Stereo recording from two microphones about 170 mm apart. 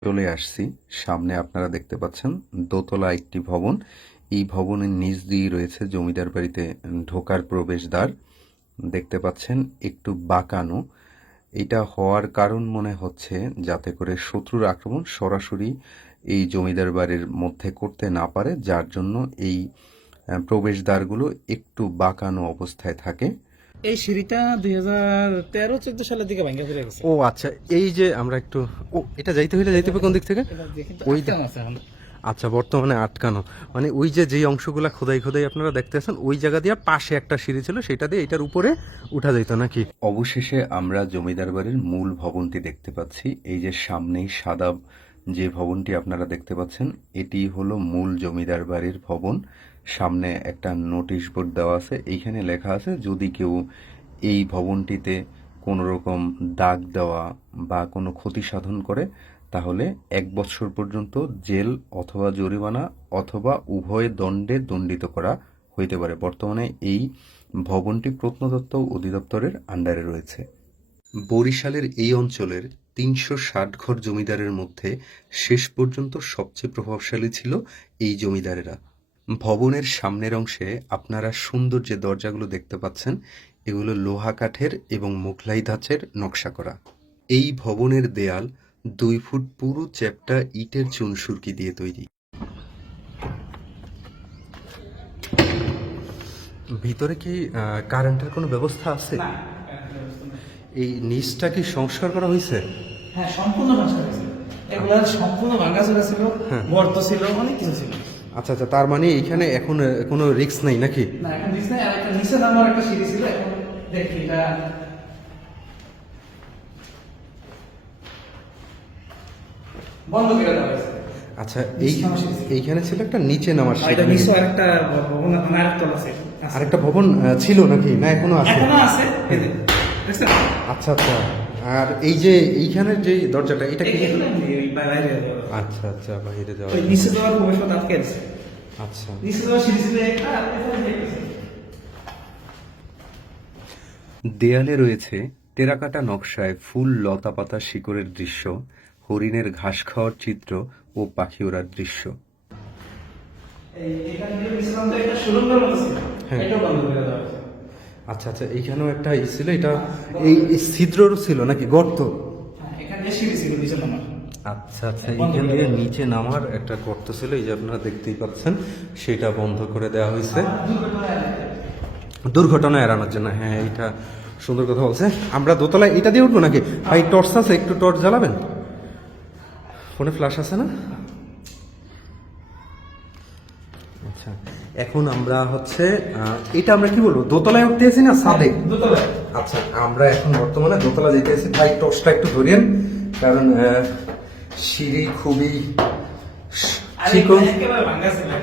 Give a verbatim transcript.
চলে আসছি সামনে আপনারা দেখতে পাচ্ছেন দোতলা একটি ভবন। এই ভবনের নিচ দিয়ে রয়েছে জমিদার বাড়িতে ঢোকার প্রবেশদ্বার, দেখতে পাচ্ছেন একটু বাঁকানো। এটা হওয়ার কারণ মনে হচ্ছে যাতে করে শত্রুর আক্রমণ সরাসরি এই জমিদার বাড়ির মধ্যে করতে না পারে, যার জন্য এই প্রবেশদ্বারগুলো একটু বাঁকানো অবস্থায় থাকে। এই সিঁড়িটা দুই হাজার তেরো চোদ্দ সালের দিকে ভাঙা পড়ে গেছে। ও আচ্ছা, এই যে আমরা একটু ও এটা যাইতে হইলে যাইতে হবে কোন দিক থেকে? ওই আচ্ছা, বর্তমানে আটকানো, মানে ওই যে যেই অংশগুলা খোদাই খোদাই আপনারা দেখতেছেন ওই জায়গা দিয়ে পাশে একটা সিঁড়ি ছিল, সেটা দিয়ে এটার উপরে উঠা যাইতো নাকি। অবশেষে আমরা জমিদার বাড়ির মূল ভবনটি দেখতে পাচ্ছি। এই যে সামনেই সাদা যে ভবনটি আপনারা দেখতে পাচ্ছেন, এটি হলো মূল জমিদার বাড়ির ভবন। সামনে একটা নোটিশ বোর্ড দেওয়া আছে, এইখানে লেখা আছে যদি কেউ এই ভবনটিতে কোনো রকম দাগ দেওয়া বা কোনো ক্ষতি সাধন করে তাহলে এক বছর পর্যন্ত জেল অথবা জরিমানা অথবা উভয় দণ্ডে দণ্ডিত করা হইতে পারে। বর্তমানে এই ভবনটি প্রত্নতত্ত্ব অধিদপ্তরের আন্ডারে রয়েছে। বরিশালের এই অঞ্চলের তিনশো ষাট ঘর জমিদারের মধ্যে শেষ পর্যন্ত সবচেয়ে প্রভাবশালী ছিল এই জমিদারেরা। ভবনের সামনের অংশে আপনারা সুন্দর যে দরজাগুলো দেখতে পাচ্ছেন, এগুলো লোহা কাঠের এবং মুঘলাই ধাঁচের নকশা করা। এই ভবনের দেয়াল দুই ফুট পুরো চ্যাপ্টা ইটের চুনসুরকি দিয়ে তৈরি। ভিতরে কি কারেন্টের কোনো ব্যবস্থা আছে? এই নিচটা কি সংস্কার করা হয়েছে? হ্যাঁ, সম্পূর্ণ সংস্কার হয়েছে। এগুলা সম্পূর্ণ ভাঙাচোরা ছিল, গর্ত ছিল, অনেক কিছু ছিল। আচ্ছা আচ্ছা, তার মানে এখানে এখন কোনো রিস্ক নাই নাকি? না, এখন রিস্ক নাই। আর একটা নিচে নামার একটা সিঁড়ি ছিল, এখন দেখি এটা বন্ধ করে দেওয়া হয়েছে। আচ্ছা, এই এইখানে ছিল একটা নিচে নামার সিঁড়ি। এটা নিচে আরেকটা ভবন, আরেকটা তলা আছে। আরেকটা ভবন ছিল নাকি? না, এখনো আছে? এখনো আছে। দেখছেন? আচ্ছা আচ্ছা। আর এই যে এইখানের যে দরজাটা, এটা কি? আচ্ছা আচ্ছা, বাইরে যাওয়া, নিচে যাওয়ার প্রবেশপথ আটকে আছে। আচ্ছা, নিচে যাওয়ার সিঁড়ি ছিল একটা। দেয়ালে রয়েছে টেরাকাটা নকশায় ফুল, লতা পাতা, শিকড়ের দৃশ্য, হরিণের ঘাস খাওয়ার চিত্র ও পাখি ওড়ার দৃশ্য। আচ্ছা আচ্ছা, এইখানেও একটা ছিল, এটা এই ছিদ্রও ছিল নাকি? গর্ত? আচ্ছা আচ্ছা, এইখান থেকে নিচে নামার একটা গর্ত ছিল, এই যে আপনারা দেখতেই পাচ্ছেন, সেটা বন্ধ করে দেওয়া হয়েছে দুর্ঘটনা এড়ানোর জন্য। হ্যাঁ, এইটা সুন্দর কথা বলছে। আমরা দোতলায় এটা দিয়ে উঠবো নাকি? ভাই টর্চ আছে, একটু টর্চ জ্বালাবেন? ফোনে ফ্ল্যাশ আছে না? আচ্ছা, এখন আমরা হচ্ছে এটা আমরা কি বলবো, দোতলায় উঠতে আছি না ছাদে? দোতলায়। আচ্ছা, আমরা এখন বর্তমানে দোতলা যেতে আছি। ভাই টর্চটা একটু ধরিয়েন, কারণ সিঁড়ি খুবই চিকন।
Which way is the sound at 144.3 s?
10° right (ahead or behind).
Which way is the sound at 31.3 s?
65° left (ahead or behind).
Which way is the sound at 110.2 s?
Centre (ahead or behind).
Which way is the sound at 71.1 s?
Centre (ahead or behind).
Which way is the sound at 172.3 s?
Centre (ahead or behind).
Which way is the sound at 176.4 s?
Centre (ahead or behind).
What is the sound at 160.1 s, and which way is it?
A man's voice, 10° right (ahead or behind).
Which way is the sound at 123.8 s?
60° left (ahead or behind).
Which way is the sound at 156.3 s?
Centre (ahead or behind).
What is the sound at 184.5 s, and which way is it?
A man's voice, 20° left (ahead or behind).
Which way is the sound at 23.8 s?
65° right (ahead or behind).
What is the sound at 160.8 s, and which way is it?
A man's voice, centre (ahead or behind).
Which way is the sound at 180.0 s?
5° left (ahead or behind).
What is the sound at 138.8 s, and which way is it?
A man's voice, centre (ahead or behind).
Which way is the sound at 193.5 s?
15° left (ahead or behind).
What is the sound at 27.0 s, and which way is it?
Speech, centre (ahead or behind).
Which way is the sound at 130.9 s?
10° right (ahead or behind).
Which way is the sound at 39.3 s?
10° right (ahead or behind).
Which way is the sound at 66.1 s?
5° right (ahead or behind).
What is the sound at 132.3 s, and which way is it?
A man's voice, centre (ahead or behind).